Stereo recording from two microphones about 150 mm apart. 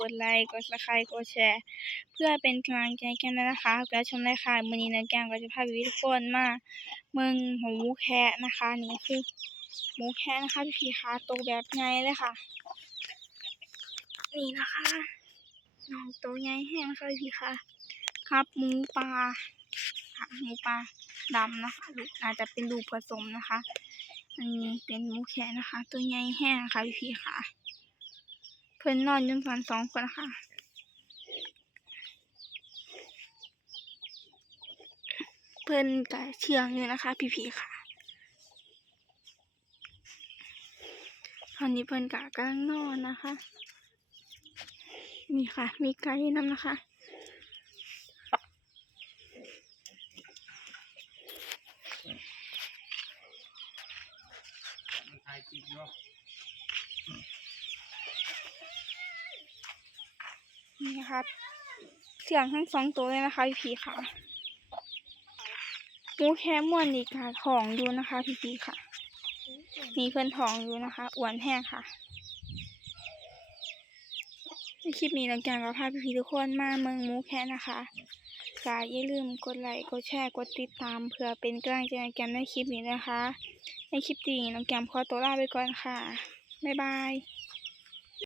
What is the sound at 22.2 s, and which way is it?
Speech, 10° right (ahead or behind).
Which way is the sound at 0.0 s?
Centre (ahead or behind).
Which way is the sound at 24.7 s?
20° left (ahead or behind).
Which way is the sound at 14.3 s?
10° right (ahead or behind).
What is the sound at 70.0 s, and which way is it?
Speech, centre (ahead or behind).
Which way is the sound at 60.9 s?
15° right (ahead or behind).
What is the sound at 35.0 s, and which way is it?
Whispering, 10° left (ahead or behind).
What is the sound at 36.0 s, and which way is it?
Speech, 25° left (ahead or behind).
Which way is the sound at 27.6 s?
25° left (ahead or behind).